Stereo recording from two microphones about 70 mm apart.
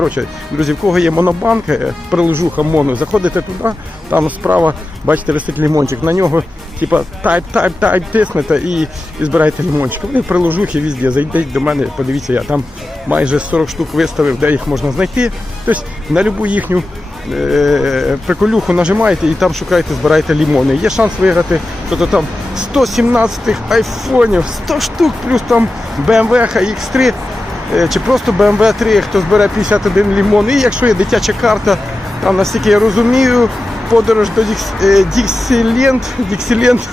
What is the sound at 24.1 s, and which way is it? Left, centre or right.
Speech, centre.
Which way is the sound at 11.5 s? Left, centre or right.
Centre.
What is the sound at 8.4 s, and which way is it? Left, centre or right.
Speech, centre.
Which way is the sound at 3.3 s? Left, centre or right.
Right.